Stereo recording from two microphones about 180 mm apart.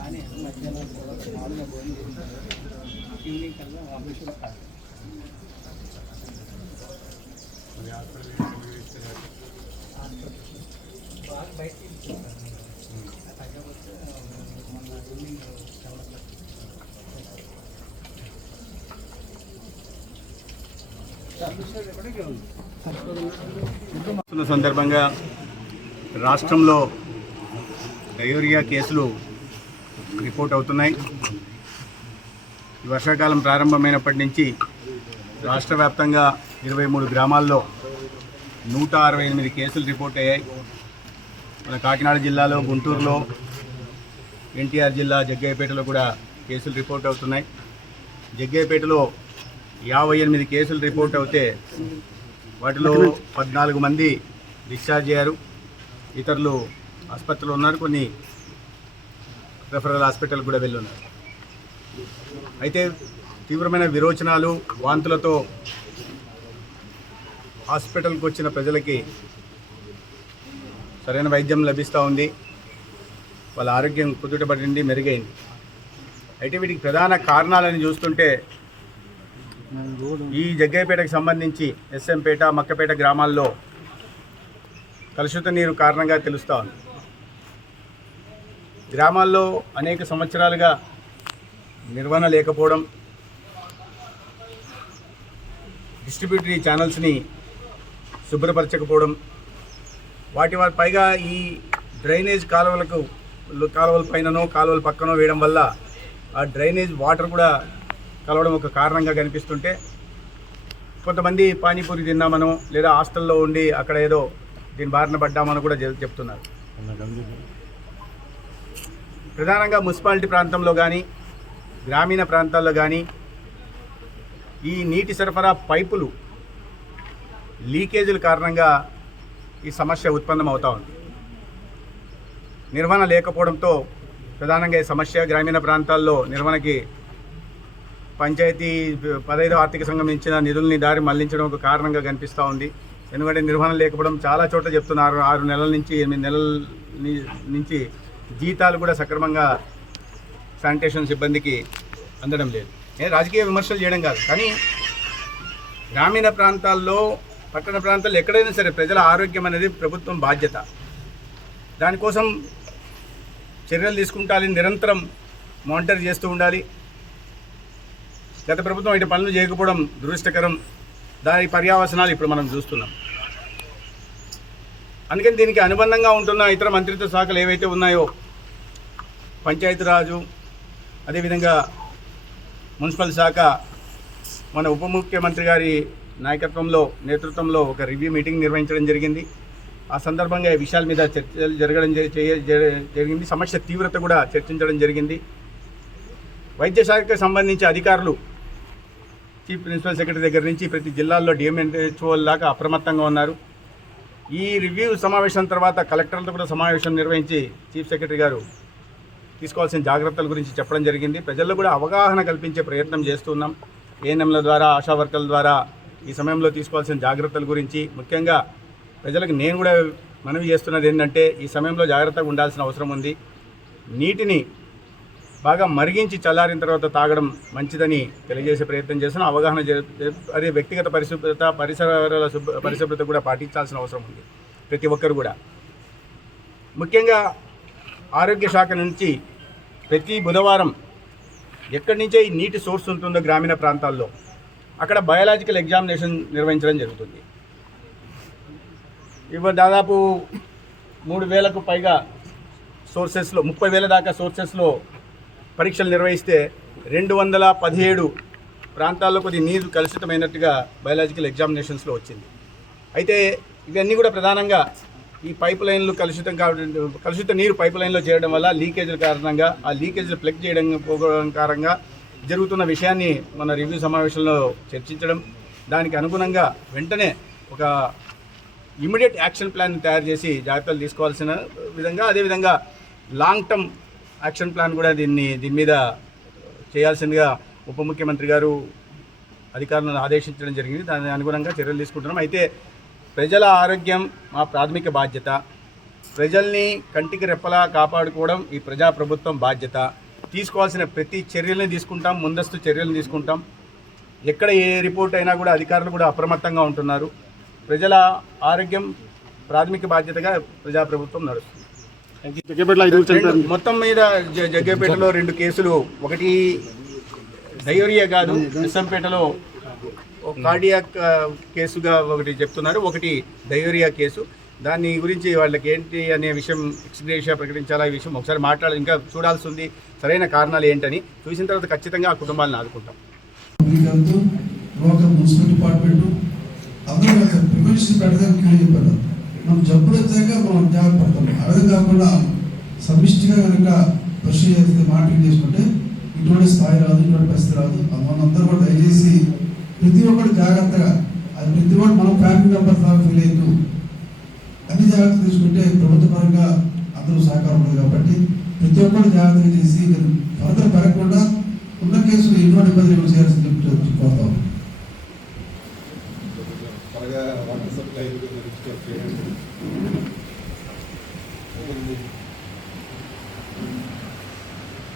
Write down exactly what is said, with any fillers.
కానీ మధ్యాహ్నం మామూలుగా భోజనం చేస్తారు, ఈవినింగ్ కల్లా ఆపరేషన్ స్టార్ట్. బాగా బయట తీసుకుంటారు తగ్గకపోతే మన ఈవినింగ్ సెవెన్ ఓ క్లాక్. సందర్భంగా రాష్ట్రంలో డయేరియా కేసులు రిపోర్ట్ అవుతున్నాయి. ఈ వర్షాకాలం ప్రారంభమైనప్పటి నుంచి రాష్ట్ర వ్యాప్తంగా ఇరవై మూడు గ్రామాల్లో నూట అరవై ఎనిమిది కేసులు రిపోర్ట్ అయ్యాయి. మన కాకినాడ జిల్లాలో, గుంటూరులో, ఎన్టీఆర్ జిల్లా జగ్గయ్యపేటలో కూడా కేసులు రిపోర్ట్ అవుతున్నాయి. జగ్గయ్యపేటలో యాభై ఎనిమిది కేసులు రిపోర్ట్ అవుతే వాటిలో పద్నాలుగు మంది డిశ్చార్జ్ అయ్యారు, ఇతరులు ఆసుపత్రిలో ఉన్నారు, కొన్ని రెఫరల్ హాస్పిటల్ కూడా వెళ్ళి ఉన్నారు. అయితే తీవ్రమైన విరోచనాలు, వాంతులతో హాస్పిటల్కి వచ్చిన ప్రజలకి సరైన వైద్యం లభిస్తూ ఉంది, వాళ్ళ ఆరోగ్యం కుదుటపడింది, మెరుగైంది. అయితే వీటికి ప్రధాన కారణాలని చూస్తుంటే ఈ జగ్గయ్యపేటకు సంబంధించి ఎస్ఎంపేట, మక్కపేట గ్రామాల్లో కలుషిత నీరు కారణంగా తెలుస్తూ ఉంది. గ్రామాల్లో అనేక సంవత్సరాలుగా నిర్వహణ లేకపోవడం, డిస్ట్రిబ్యూటరీ ఛానల్స్ని శుభ్రపరచకపోవడం, వాటి వాటి పైగా ఈ డ్రైనేజ్ కాలువలకు కాలువల పైననో కాలువల పక్కనో వేయడం వల్ల ఆ డ్రైనేజ్ వాటర్ కూడా కలవడం ఒక కారణంగా కనిపిస్తుంటే, కొంతమంది పానీపూరి తిన్నామనో లేదా హాస్టల్లో ఉండి అక్కడ ఏదో దీని బారిన పడ్డామని కూడా చెప్తున్నారు. ప్రధానంగా మున్సిపాలిటీ ప్రాంతంలో కానీ గ్రామీణ ప్రాంతాల్లో కానీ ఈ నీటి సరఫరా పైపులు లీకేజీల కారణంగా ఈ సమస్య ఉత్పన్నమవుతూ ఉంది. నిర్వహణ లేకపోవడంతో ప్రధానంగా ఈ సమస్య గ్రామీణ ప్రాంతాల్లో నిర్వహణకి పంచాయతీ పదహైదు ఆర్థిక సంఘం ఇచ్చిన నిధుల్ని దారి మళ్లించడం ఒక కారణంగా కనిపిస్తూ ఉంది. ఎందుకంటే నిర్వహణ లేకపోవడం చాలా చోట్ల చెప్తున్నారు. ఆరు నెలల నుంచి ఎనిమిది నెలల నుంచి జీతాలు కూడా సక్రమంగా శానిటేషన్ సిబ్బందికి అందడం లేదు. రాజకీయ విమర్శలు చేయడం కాదు, కానీ గ్రామీణ ప్రాంతాల్లో, పట్టణ ప్రాంతాల్లో ఎక్కడైనా సరే ప్రజల ఆరోగ్యం అనేది ప్రభుత్వం బాధ్యత. దానికోసం చర్యలు తీసుకుంటాలి, నిరంతరం మానిటర్ చేస్తూ ఉండాలి. గత ప్రభుత్వం ఇటు పనులు చేయకపోవడం దురదృష్టకరం. దాని పర్యావసనాలు ఇప్పుడు మనం చూస్తున్నాం. అందుకని దీనికి అనుబంధంగా ఉంటున్న ఇతర మంత్రిత్వ శాఖలు ఏవైతే ఉన్నాయో, పంచాయతీరాజు, అదేవిధంగా మున్సిపల్ శాఖ, మన ఉప ముఖ్యమంత్రి గారి నాయకత్వంలో, నేతృత్వంలో ఒక రివ్యూ మీటింగ్ నిర్వహించడం జరిగింది. ఆ సందర్భంగా ఈ విషయాల మీద చర్చలు జరగడం జరిగింది. సమస్య తీవ్రత కూడా చర్చించడం జరిగింది. వైద్య శాఖకు సంబంధించి అధికారులు చీఫ్ ప్రిన్సిపల్ సెక్రటరీ దగ్గర నుంచి ప్రతి జిల్లాల్లో డిఎంహెచ్ఓ దాకా అప్రమత్తంగా ఉన్నారు. ఈ రివ్యూ సమావేశం తర్వాత కలెక్టర్లతో కూడా సమావేశం నిర్వహించి చీఫ్ సెక్రటరీ గారు తీసుకోవాల్సిన జాగ్రత్తల గురించి చెప్పడం జరిగింది. ప్రజల్లో కూడా అవగాహన కల్పించే ప్రయత్నం చేస్తున్నాం. ఏఎన్ఎంల ద్వారా, ఆశా వర్కర్ల ద్వారా ఈ సమయంలో తీసుకోవాల్సిన జాగ్రత్తల గురించి ముఖ్యంగా ప్రజలకు నేను కూడా మనవి చేస్తున్నది ఏంటంటే, ఈ సమయంలో జాగ్రత్తగా ఉండాల్సిన అవసరం ఉంది. నీటిని బాగా మరిగించి చల్లారిన తర్వాత తాగడం మంచిదని తెలియజేసే ప్రయత్నం చేస్తున్నాం. అవగాహన అదే వ్యక్తిగత పరిశుభ్రత, పరిసరాల పరిశుభ్రత కూడా పాటించాల్సిన అవసరం ఉంది ప్రతి ఒక్కరు కూడా. ముఖ్యంగా ఆరోగ్య శాఖ నుంచి ప్రతి బుధవారం ఎక్కడి నుంచే ఈ నీటి సోర్స్ ఉంటుందో గ్రామీణ ప్రాంతాల్లో అక్కడ బయాలజికల్ ఎగ్జామినేషన్ నిర్వహించడం జరుగుతుంది. ఇవి దాదాపు మూడు వేలకు పైగా సోర్సెస్లో ముప్పై వేల దాకా సోర్సెస్లో పరీక్షలు నిర్వహిస్తే రెండు వందల పదిహేడు ప్రాంతాల్లో కొద్ది నీరు కలుషితమైనట్టుగా బయాలజికల్ ఎగ్జామినేషన్స్లో వచ్చింది. అయితే ఇవన్నీ కూడా ప్రధానంగా ఈ పైప్ లైన్లు కలుషితం కావడం, కలుషిత నీరు పైప్ లైన్లో చేయడం వల్ల లీకేజీల కారణంగా, ఆ లీకేజీలు ప్లగ్ చేయడం పోవడం కారణంగా జరుగుతున్న విషయాన్ని మన రివ్యూ సమావేశంలో చర్చించడం, దానికి అనుగుణంగా వెంటనే ఒక ఇమీడియట్ యాక్షన్ ప్లాన్ తయారు చేసి జాగ్రత్తలు తీసుకోవాల్సిన విధంగా, అదేవిధంగా లాంగ్ టర్మ్ యాక్షన్ ప్లాన్ కూడా దీన్ని దీని మీద చేయాల్సిందిగా ఉప ముఖ్యమంత్రి గారు అధికారులను ఆదేశించడం జరిగింది. దాని అనుగుణంగా చర్యలు తీసుకుంటున్నాం. అయితే ప్రజల ఆరోగ్యం మా ప్రాథమిక బాధ్యత. ప్రజల్ని కంటికి రెప్పలా కాపాడుకోవడం ఈ ప్రజాప్రభుత్వం బాధ్యత. తీసుకోవాల్సిన ప్రతి చర్యల్ని తీసుకుంటాం, ముందస్తు చర్యలను తీసుకుంటాం. ఎక్కడ ఏ రిపోర్ట్ అయినా కూడా అధికారులు కూడా అప్రమత్తంగా ఉంటున్నారు. ప్రజల ఆరోగ్యం ప్రాథమిక బాధ్యతగా ప్రజాప్రభుత్వం నడుస్తుంది. మొత్తం మీద జగ్గేపేటలో రెండు కేసులు, ఒకటి డయోరియా కాదు, నిజాంపేటలో కార్డియాక్ కేసుగా ఒకటి చెప్తున్నారు, ఒకటి డయోరియా కేసు. దాని గురించి వాళ్ళకి ఏంటి అనే విషయం ఎక్స్గ్రేషియా ప్రకటించాలా, ఈ విషయం ఒకసారి మాట్లాడాలి, ఇంకా చూడాల్సి ఉంది సరైన కారణాలు ఏంటని. చూసిన తర్వాత ఖచ్చితంగా ఆ కుటుంబాలను ఆదుకుంటాం. మున్సిపల్ డిపార్ట్మెంట్ అందరూ ప్రివెన్షన్ పెట్టడానికి చెప్పారు. మనం జబ్బులు వచ్చాక మనం జాగ్రత్త పడతాం. అదే కాకుండా సమిష్టిగా కనుక కృషి చేస్తే మానిటరింగ్ చేసుకుంటే ఇటువంటి స్థాయి రాదు, ఇటువంటి పరిస్థితి రాదు. మనం అందరూ కూడా దయచేసి ప్రతి ఒక్కరు జాగ్రత్తగా, అది ప్రతి ఒక్కరు మనం ఫ్యామిలీ మెంబర్స్ లాగా ఫీల్ అవుతూ అన్ని జాగ్రత్తలు తీసుకుంటే ప్రభుత్వ పరంగా అందరూ సహకారం ఉంది. కాబట్టి ప్రతి ఒక్కరు జాగ్రత్తగా చేసి ఫర్దర్ పెరగకుండా ఉన్న కేసులు ఎటువంటి ఇబ్బందులు చేయాల్సింది చెప్తూ కోరుతాం.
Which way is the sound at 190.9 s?
30° left (ahead or behind).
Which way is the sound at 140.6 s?
Centre (ahead or behind).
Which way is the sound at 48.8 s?
5° left (ahead or behind).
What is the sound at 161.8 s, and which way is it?
Speech, centre (ahead or behind).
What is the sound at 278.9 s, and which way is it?
A man's voice, 5° left (ahead or behind).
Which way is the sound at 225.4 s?
Centre (ahead or behind).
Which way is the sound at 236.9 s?
Centre (ahead or behind).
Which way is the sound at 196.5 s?
5° left (ahead or behind).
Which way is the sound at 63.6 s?
5° left (ahead or behind).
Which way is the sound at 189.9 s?
Centre (ahead or behind).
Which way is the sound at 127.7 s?
Centre (ahead or behind).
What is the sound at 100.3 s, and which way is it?
A man's voice, centre (ahead or behind).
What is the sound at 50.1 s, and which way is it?
Speech, 35° left (ahead or behind).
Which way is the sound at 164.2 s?
Centre (ahead or behind).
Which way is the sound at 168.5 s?
Centre (ahead or behind).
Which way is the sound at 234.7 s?
5° left (ahead or behind).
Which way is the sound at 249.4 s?
Centre (ahead or behind).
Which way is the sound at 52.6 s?
10° left (ahead or behind).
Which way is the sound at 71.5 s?
Centre (ahead or behind).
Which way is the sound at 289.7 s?
5° left (ahead or behind).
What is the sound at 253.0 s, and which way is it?
A man's voice, 5° right (ahead or behind).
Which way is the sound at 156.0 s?
5° left (ahead or behind).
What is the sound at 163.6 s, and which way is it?
Speech, centre (ahead or behind).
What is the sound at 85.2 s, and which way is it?
Speech, 5° left (ahead or behind).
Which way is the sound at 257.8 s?
5° left (ahead or behind).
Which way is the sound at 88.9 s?
5° left (ahead or behind).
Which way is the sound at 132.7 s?
Centre (ahead or behind).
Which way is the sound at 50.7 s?
15° left (ahead or behind).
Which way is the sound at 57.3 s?
10° left (ahead or behind).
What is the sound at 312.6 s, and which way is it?
A man's voice, 5° left (ahead or behind).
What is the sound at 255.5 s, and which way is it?
A man's voice, centre (ahead or behind).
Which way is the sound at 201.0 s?
Centre (ahead or behind).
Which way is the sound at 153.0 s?
Centre (ahead or behind).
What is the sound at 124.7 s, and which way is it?
A man's voice, centre (ahead or behind).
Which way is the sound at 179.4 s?
Centre (ahead or behind).